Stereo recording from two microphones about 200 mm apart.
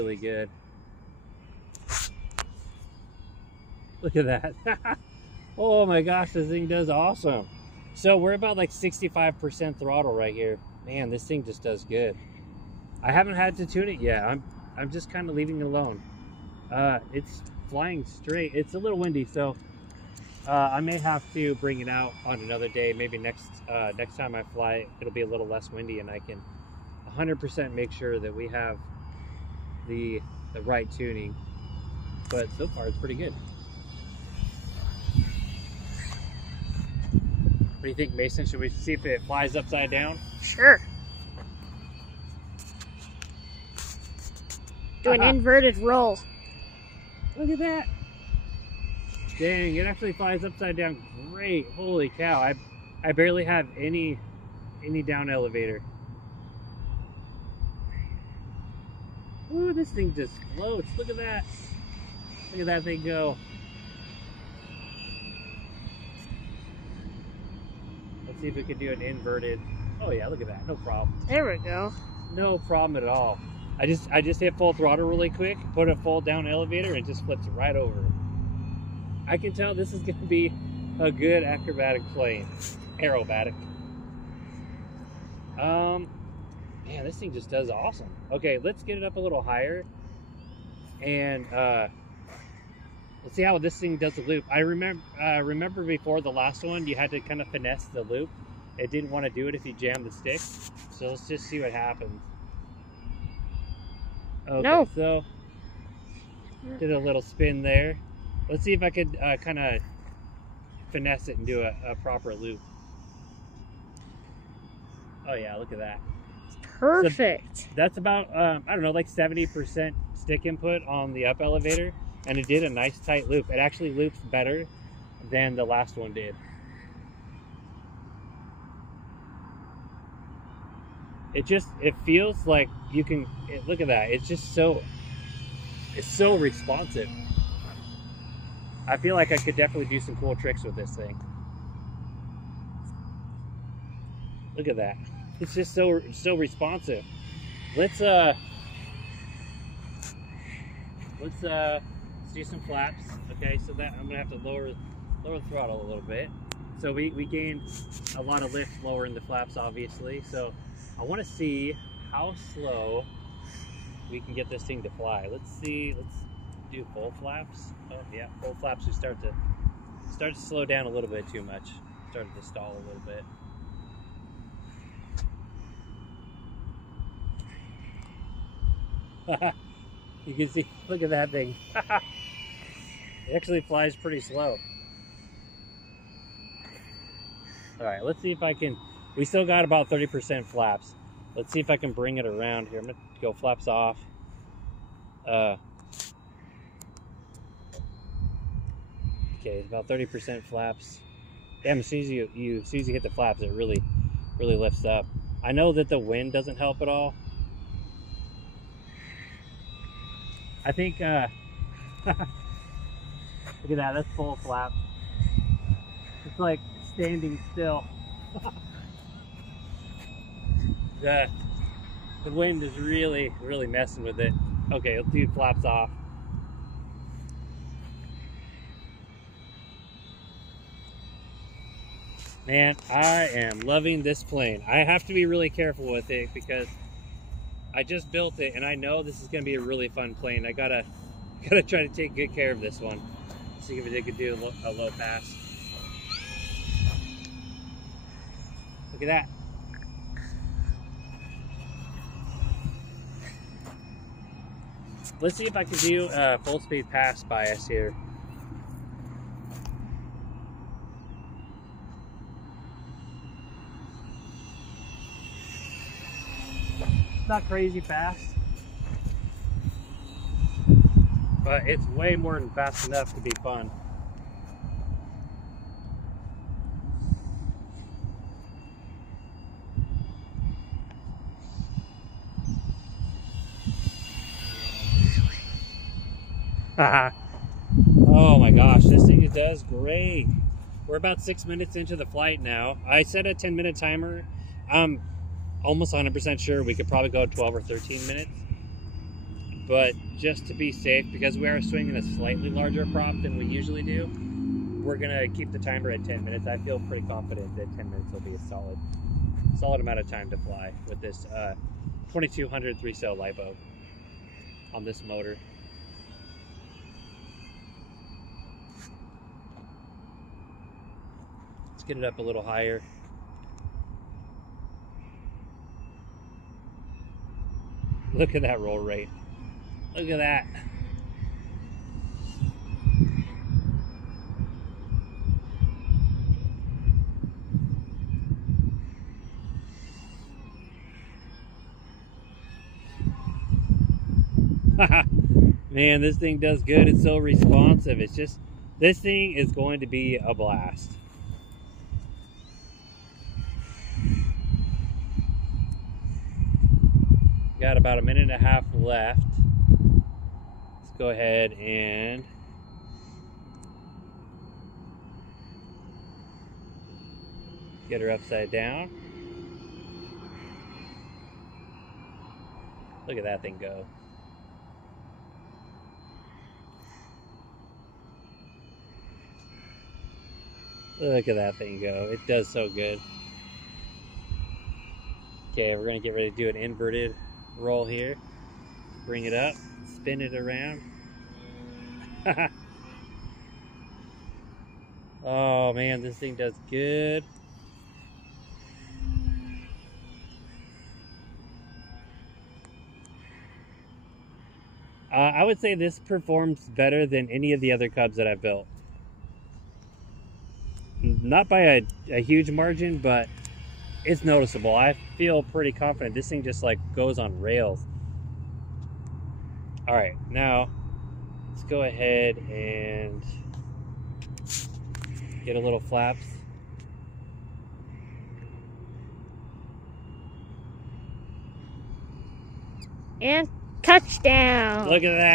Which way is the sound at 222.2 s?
25° right (ahead or behind).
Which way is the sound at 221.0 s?
55° right (ahead or behind).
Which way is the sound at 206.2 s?
40° right (ahead or behind).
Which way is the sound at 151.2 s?
20° right (ahead or behind).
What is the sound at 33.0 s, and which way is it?
Speech, 70° right (ahead or behind).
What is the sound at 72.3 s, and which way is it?
Speech, 65° right (ahead or behind).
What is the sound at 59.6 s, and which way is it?
Speech, 55° right (ahead or behind).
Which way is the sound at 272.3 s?
5° right (ahead or behind).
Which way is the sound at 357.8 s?
30° right (ahead or behind).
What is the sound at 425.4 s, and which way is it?
Speech, 45° right (ahead or behind).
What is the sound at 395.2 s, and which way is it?
Speech, 30° right (ahead or behind).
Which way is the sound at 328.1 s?
40° right (ahead or behind).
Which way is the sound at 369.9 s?
10° right (ahead or behind).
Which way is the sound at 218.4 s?
40° left (ahead or behind).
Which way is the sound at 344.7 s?
40° right (ahead or behind).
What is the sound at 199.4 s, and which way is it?
Speech, 45° right (ahead or behind).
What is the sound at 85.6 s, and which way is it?
Speech, 55° right (ahead or behind).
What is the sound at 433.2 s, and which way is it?
Speech, 10° right (ahead or behind).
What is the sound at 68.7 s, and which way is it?
Speech, 70° right (ahead or behind).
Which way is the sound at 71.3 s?
15° right (ahead or behind).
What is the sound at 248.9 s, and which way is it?
Speech, 55° right (ahead or behind).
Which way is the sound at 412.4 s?
60° right (ahead or behind).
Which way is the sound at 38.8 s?
5° right (ahead or behind).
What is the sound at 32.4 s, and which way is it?
Speech, 50° right (ahead or behind).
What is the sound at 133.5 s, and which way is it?
Speech, 50° right (ahead or behind).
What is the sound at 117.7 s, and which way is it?
Speech, 30° right (ahead or behind).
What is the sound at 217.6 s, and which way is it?
Speech, 20° left (ahead or behind).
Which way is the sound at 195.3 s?
35° right (ahead or behind).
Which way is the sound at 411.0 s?
50° right (ahead or behind).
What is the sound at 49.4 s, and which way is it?
Speech, 55° right (ahead or behind).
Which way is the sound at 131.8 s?
35° right (ahead or behind).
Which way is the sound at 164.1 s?
35° right (ahead or behind).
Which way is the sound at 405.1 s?
40° right (ahead or behind).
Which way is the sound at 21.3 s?
40° right (ahead or behind).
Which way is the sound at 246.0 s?
Centre (ahead or behind).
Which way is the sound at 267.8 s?
20° left (ahead or behind).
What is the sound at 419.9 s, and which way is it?
Speech, 35° right (ahead or behind).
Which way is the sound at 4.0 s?
60° right (ahead or behind).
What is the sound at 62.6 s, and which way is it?
Speech, 65° right (ahead or behind).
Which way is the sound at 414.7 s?
35° right (ahead or behind).